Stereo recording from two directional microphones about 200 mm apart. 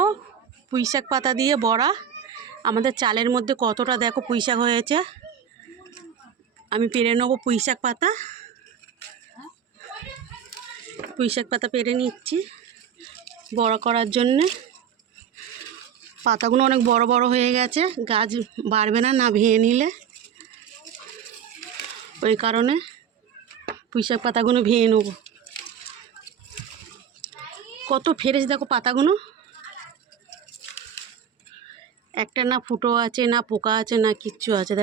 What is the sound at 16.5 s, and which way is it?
Speech, 30° right (ahead or behind).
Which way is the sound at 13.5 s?
30° right (ahead or behind).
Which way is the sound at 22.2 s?
30° right (ahead or behind).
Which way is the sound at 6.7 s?
25° right (ahead or behind).